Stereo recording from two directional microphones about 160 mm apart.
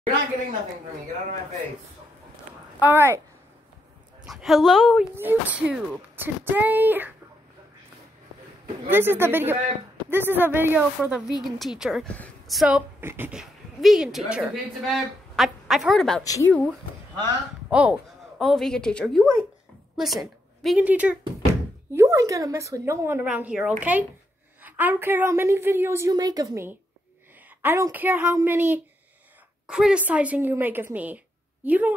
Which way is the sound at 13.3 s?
Centre (ahead or behind).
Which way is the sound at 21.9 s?
20° right (ahead or behind).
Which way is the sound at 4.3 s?
Centre (ahead or behind).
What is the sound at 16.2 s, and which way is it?
Speech, 20° left (ahead or behind).